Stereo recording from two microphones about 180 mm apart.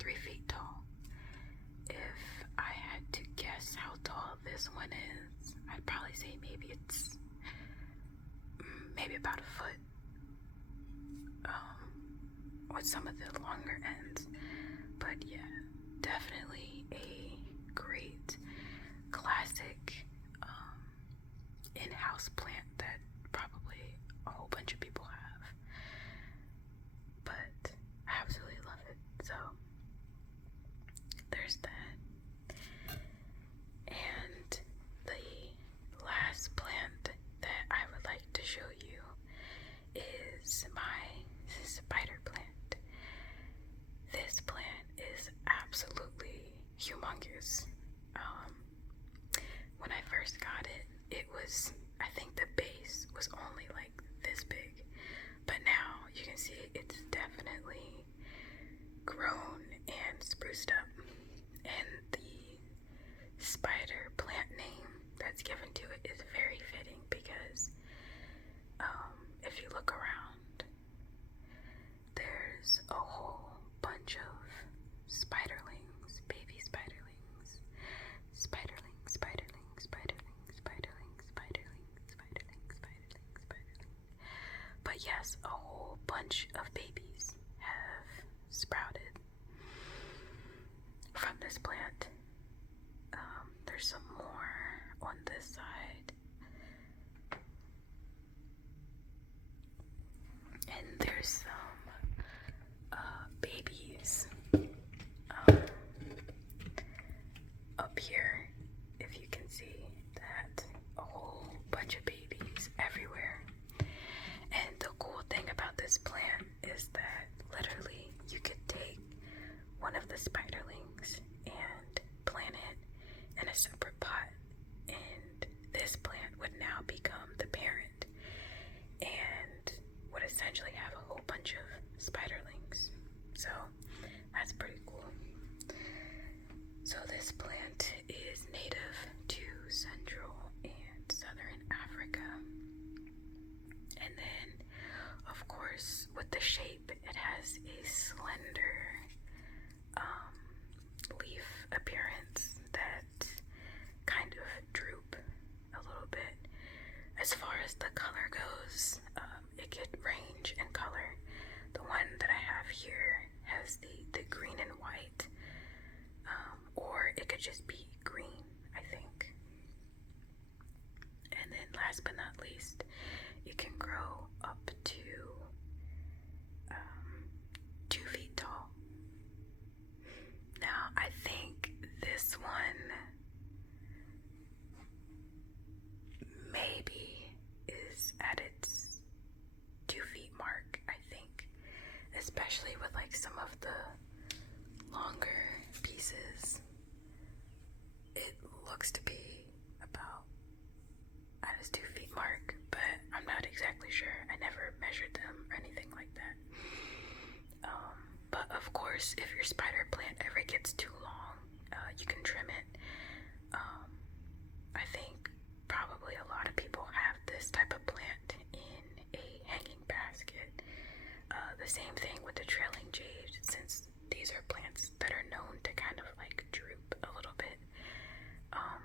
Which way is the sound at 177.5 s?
Centre (ahead or behind).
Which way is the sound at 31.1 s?
Centre (ahead or behind).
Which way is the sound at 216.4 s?
15° right (ahead or behind).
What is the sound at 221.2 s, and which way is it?
Whispering, 5° right (ahead or behind).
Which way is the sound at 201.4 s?
15° right (ahead or behind).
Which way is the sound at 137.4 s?
20° right (ahead or behind).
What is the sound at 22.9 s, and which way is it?
Whispering, 5° left (ahead or behind).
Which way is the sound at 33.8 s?
5° right (ahead or behind).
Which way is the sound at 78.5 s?
5° left (ahead or behind).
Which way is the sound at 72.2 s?
5° left (ahead or behind).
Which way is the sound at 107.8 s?
Centre (ahead or behind).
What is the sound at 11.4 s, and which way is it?
Whispering, 5° left (ahead or behind).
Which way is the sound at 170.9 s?
10° right (ahead or behind).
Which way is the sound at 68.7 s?
Centre (ahead or behind).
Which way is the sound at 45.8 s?
Centre (ahead or behind).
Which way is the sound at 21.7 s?
10° left (ahead or behind).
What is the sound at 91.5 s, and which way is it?
Whispering, 5° left (ahead or behind).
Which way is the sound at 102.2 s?
Centre (ahead or behind).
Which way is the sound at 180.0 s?
15° right (ahead or behind).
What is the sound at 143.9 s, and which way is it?
Whispering, 10° right (ahead or behind).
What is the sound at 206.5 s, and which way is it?
Whispering, 25° right (ahead or behind).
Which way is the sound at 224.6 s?
10° right (ahead or behind).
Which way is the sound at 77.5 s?
5° left (ahead or behind).